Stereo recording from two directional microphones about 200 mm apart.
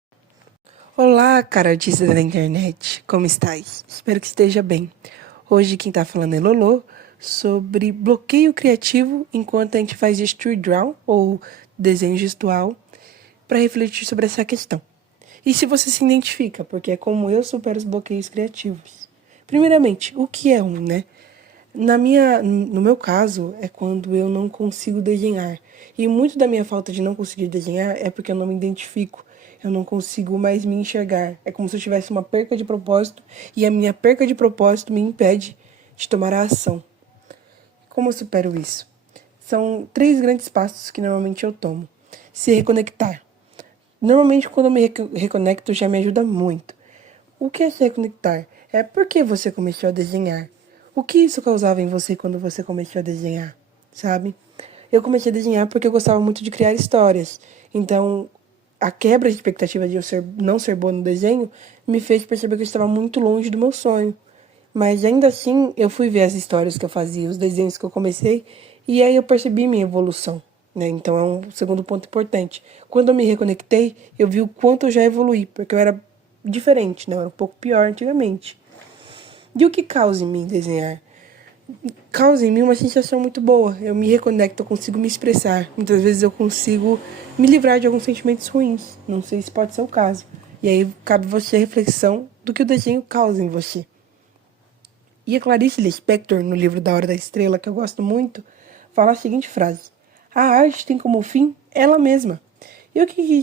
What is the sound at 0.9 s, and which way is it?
A woman's voice, 55° right (ahead or behind).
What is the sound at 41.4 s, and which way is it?
A woman's voice, 45° right (ahead or behind).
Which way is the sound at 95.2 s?
55° right (ahead or behind).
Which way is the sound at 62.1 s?
35° right (ahead or behind).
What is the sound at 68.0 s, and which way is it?
A woman's voice, 30° right (ahead or behind).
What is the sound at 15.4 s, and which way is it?
Speech, 55° right (ahead or behind).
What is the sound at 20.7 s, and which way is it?
Speech, 50° right (ahead or behind).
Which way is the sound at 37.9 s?
40° right (ahead or behind).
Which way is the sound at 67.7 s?
15° right (ahead or behind).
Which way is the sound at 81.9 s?
50° right (ahead or behind).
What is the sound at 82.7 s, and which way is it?
A woman's voice, 45° right (ahead or behind).